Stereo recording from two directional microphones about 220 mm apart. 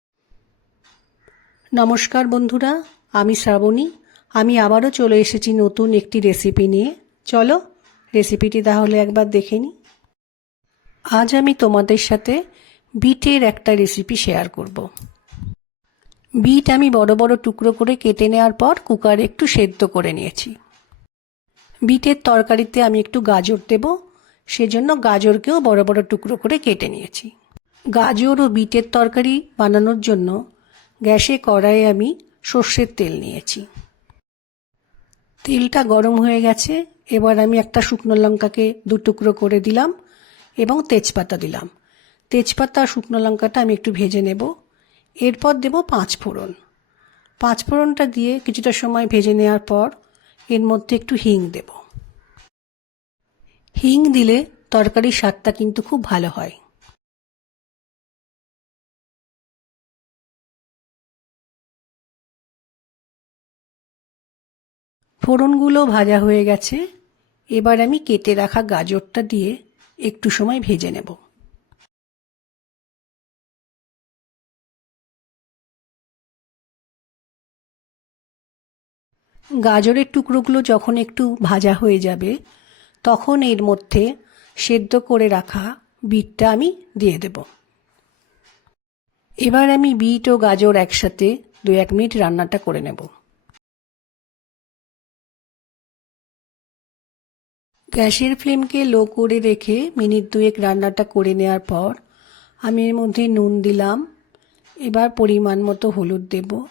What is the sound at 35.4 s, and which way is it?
Speech, 45° left (ahead or behind).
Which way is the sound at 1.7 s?
45° left (ahead or behind).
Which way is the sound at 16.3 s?
50° left (ahead or behind).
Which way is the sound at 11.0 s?
50° left (ahead or behind).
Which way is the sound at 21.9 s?
50° left (ahead or behind).